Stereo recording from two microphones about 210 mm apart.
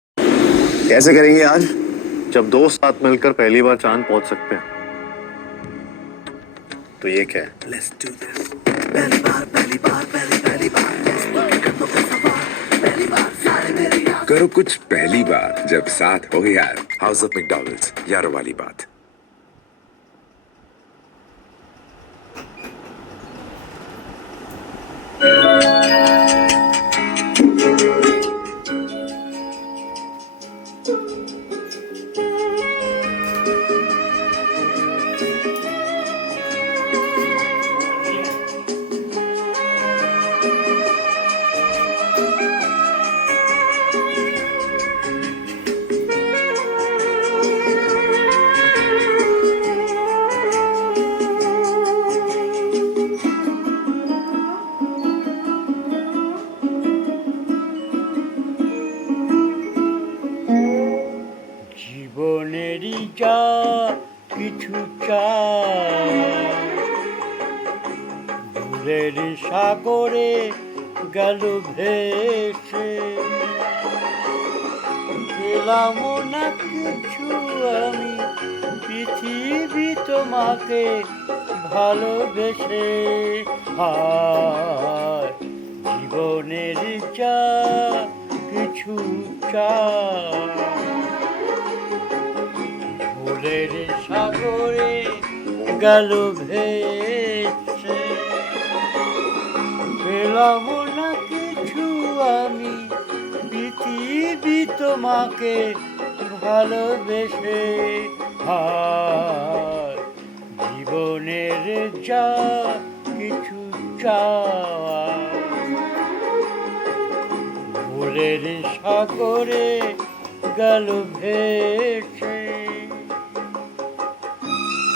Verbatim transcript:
कैसे करेंगे आज? जब दो साथ मिलकर पहली बार चांद पहुंच सकते हैं। तो ये क्या है? Let's do this. पहली बार पहली बार पहली पहली बार पहली बार सारे मेरे यार। करो कुछ पहली बार जब साथ हो यार। हाउस ऑफ मैकडॉनल्ड्स, यारों वाली बात। সাগরে গেল ভেসে, পেলাম না কিছু আমি পৃথিবী তোমাকে ভালোবেসে। হায় জীবনের যা কিছু চাই, ভুলের সাগরে গেল ভেসে, পেলাম না কিছু আমি পৃথিবী তোমাকে ভালোবেসে। হায় জীবনের যা কিছু চাওয়া, ভুলের সাগরে গেল ভেসে।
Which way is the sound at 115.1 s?
30° right (ahead or behind).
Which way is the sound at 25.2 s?
60° left (ahead or behind).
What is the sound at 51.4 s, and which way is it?
Music, 15° right (ahead or behind).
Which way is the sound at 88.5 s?
30° right (ahead or behind).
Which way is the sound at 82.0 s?
10° left (ahead or behind).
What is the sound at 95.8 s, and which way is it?
Speech, centre (ahead or behind).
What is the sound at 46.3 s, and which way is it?
Music, 30° right (ahead or behind).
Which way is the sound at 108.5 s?
5° left (ahead or behind).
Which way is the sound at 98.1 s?
30° right (ahead or behind).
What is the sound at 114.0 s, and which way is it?
Music, 5° left (ahead or behind).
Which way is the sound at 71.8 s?
5° left (ahead or behind).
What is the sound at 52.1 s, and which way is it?
Music, 30° right (ahead or behind).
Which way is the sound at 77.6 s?
5° left (ahead or behind).